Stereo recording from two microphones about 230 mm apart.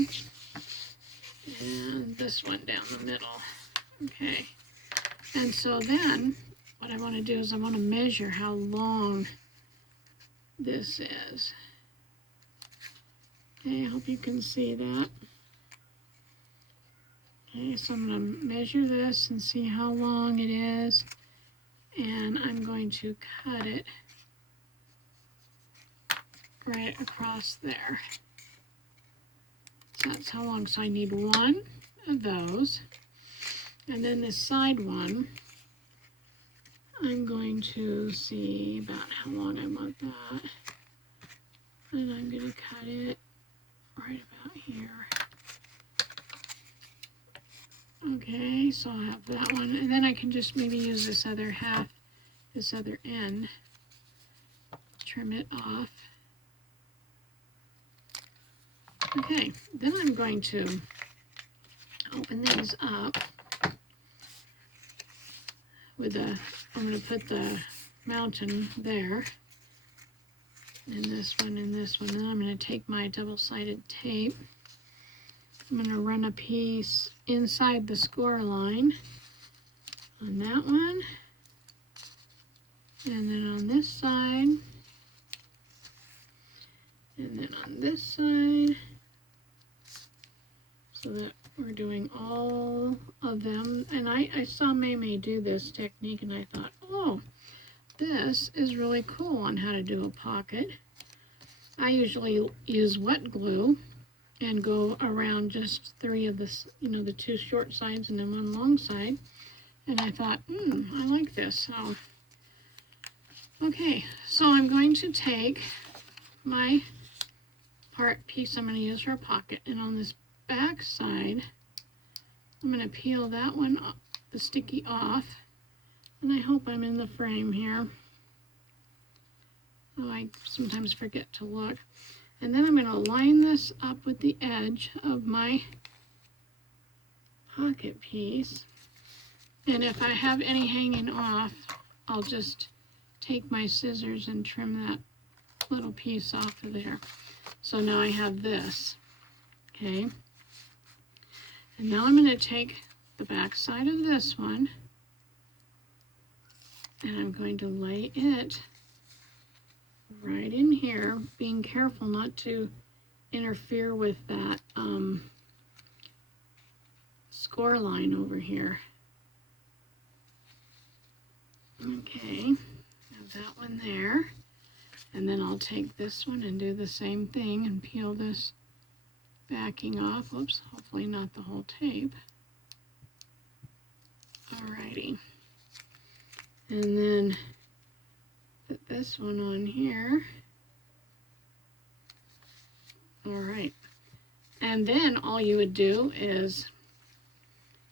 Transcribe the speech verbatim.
and this one down the middle. Okay, and so then what I want to do is I want to measure how long this is. Okay, I hope you can see that. Okay, so I'm going to measure this and see how long it is, and I'm going to cut it right across there. So that's how long. So I need one of those, and then this side one, I'm going to see about how long I want that, and I'm going to cut it right about here. Okay, so I'll have that one, and then I can just maybe use this other half, this other end, trim it off. Okay, then I'm going to open these up with the, I'm going to put the mountain there, and this one and this one, and then I'm going to take my double-sided tape. I'm going to run a piece inside the score line on that one, and then on this side, and then on this side, so that we're doing all of them. And I, I saw May May do this technique, and I thought, oh, this is really cool on how to do a pocket. I usually use wet glue and go around just three of the, you know, the two short sides and then one long side. And I thought, hmm, I like this. So, okay, so I'm going to take my part piece I'm going to use for a pocket, and on this back side, I'm going to peel that one, off, the sticky off, and I hope I'm in the frame here. Oh, I sometimes forget to look. And then I'm going to line this up with the edge of my pocket piece. And if I have any hanging off, I'll just take my scissors and trim that little piece off of there. So now I have this. Okay. And now I'm going to take the back side of this one, and I'm going to lay it right in here, being careful not to interfere with that um, score line over here. Okay, have that one there, and then I'll take this one and do the same thing and peel this backing off. Whoops, hopefully not the whole tape. Alrighty, and then put this one on here. All right, and then all you would do is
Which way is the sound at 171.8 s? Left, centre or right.
Right.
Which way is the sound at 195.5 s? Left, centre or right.
Right.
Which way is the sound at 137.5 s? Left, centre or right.
Right.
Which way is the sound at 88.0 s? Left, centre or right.
Right.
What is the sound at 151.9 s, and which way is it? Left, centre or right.
Speech, right.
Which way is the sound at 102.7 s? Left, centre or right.
Right.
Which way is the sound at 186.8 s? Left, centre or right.
Right.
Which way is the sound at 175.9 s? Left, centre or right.
Right.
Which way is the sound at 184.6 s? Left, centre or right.
Right.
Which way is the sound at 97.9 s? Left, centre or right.
Right.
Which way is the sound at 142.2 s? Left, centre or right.
Right.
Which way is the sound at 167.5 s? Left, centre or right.
Right.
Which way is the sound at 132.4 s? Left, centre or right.
Right.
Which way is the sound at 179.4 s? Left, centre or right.
Right.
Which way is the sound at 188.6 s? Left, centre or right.
Right.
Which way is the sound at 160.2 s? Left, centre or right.
Right.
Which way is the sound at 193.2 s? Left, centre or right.
Right.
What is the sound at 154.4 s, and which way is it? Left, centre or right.
Speech, right.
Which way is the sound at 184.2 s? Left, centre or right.
Centre.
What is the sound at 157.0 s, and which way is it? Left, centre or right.
Speech, right.